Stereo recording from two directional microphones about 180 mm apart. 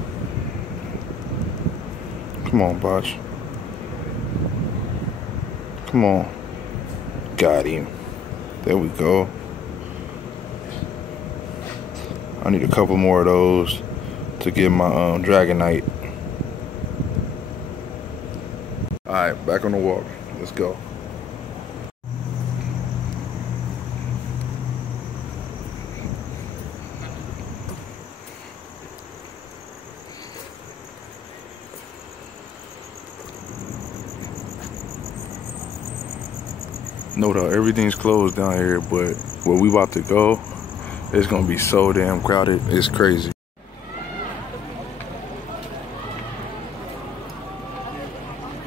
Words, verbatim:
Come on, Bosch. Come on. Got him. There we go. I need a couple more of those to get my um, Dragonite. Alright, back on the walk. Let's go. No doubt, everything's closed down here, but where we about to go, it's gonna be so damn crowded. It's crazy.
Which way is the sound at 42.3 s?
25° left (ahead or behind).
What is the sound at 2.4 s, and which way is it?
Speech, centre (ahead or behind).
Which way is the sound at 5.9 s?
Centre (ahead or behind).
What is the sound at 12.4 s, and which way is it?
Speech, centre (ahead or behind).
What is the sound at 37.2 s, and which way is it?
Speech, 5° right (ahead or behind).